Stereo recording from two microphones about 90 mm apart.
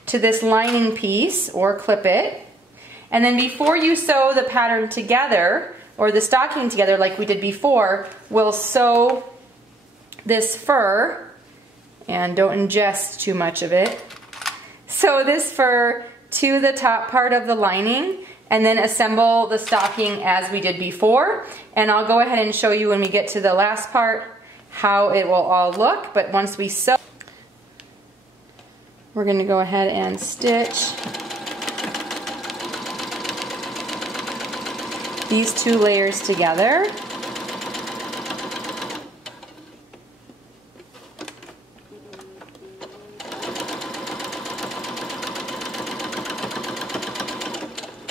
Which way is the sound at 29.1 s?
35° right (ahead or behind).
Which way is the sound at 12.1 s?
25° right (ahead or behind).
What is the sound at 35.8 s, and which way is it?
Speech, 35° right (ahead or behind).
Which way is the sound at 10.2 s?
25° right (ahead or behind).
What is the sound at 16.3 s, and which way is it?
A woman's voice, 25° right (ahead or behind).